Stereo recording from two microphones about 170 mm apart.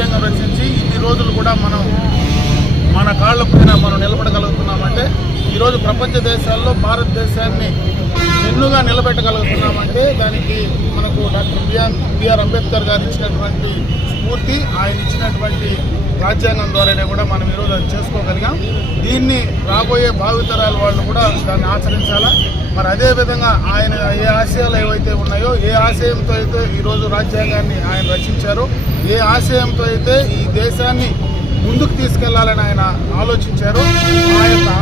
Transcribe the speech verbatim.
రక్షించి ఇన్ని రోజులు కూడా మనం మన కాళ్ళ పైన మనం నిలబడగలుగుతున్నామంటే ఈరోజు ప్రపంచ దేశాల్లో భారతదేశాన్ని ఎన్నుగా నిలబెట్టగలుగుతున్నామంటే దానికి మనకు డాక్టర్ బిఆర్ బిఆర్ అంబేద్కర్ గారు ఇచ్చినటువంటి స్ఫూర్తి, ఆయన ఇచ్చినటువంటి రాజ్యాంగం ద్వారానే కూడా మనం ఈరోజు అది చేసుకోగలిగాం. దీన్ని రాబోయే భావితరాల వాళ్ళు కూడా దాన్ని ఆచరించాలా. మరి అదేవిధంగా ఆయన ఏ ఆశయాలు ఏవైతే ఉన్నాయో, ఏ ఆశయంతో అయితే ఈరోజు రాజ్యాంగాన్ని ఆయన రచించారో, ఏ ఆశయంతో అయితే ఈ దేశాన్ని ముందుకు తీసుకెళ్లాలని ఆయన ఆలోచించారో, ఆ యొక్క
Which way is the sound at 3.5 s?
25° left (ahead or behind).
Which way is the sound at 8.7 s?
30° left (ahead or behind).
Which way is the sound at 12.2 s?
40° left (ahead or behind).